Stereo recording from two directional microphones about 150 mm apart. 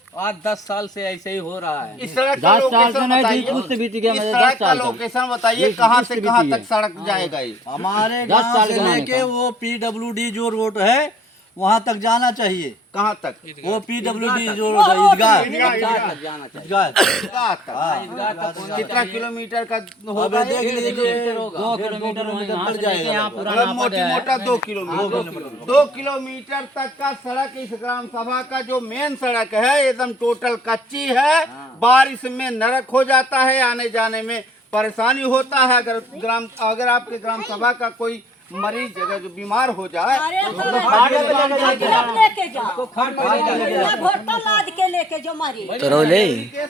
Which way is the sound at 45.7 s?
5° left (ahead or behind).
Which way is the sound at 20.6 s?
50° left (ahead or behind).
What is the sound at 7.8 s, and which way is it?
A man's voice, 25° left (ahead or behind).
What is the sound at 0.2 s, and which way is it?
A man's voice, 20° left (ahead or behind).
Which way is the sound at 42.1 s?
10° left (ahead or behind).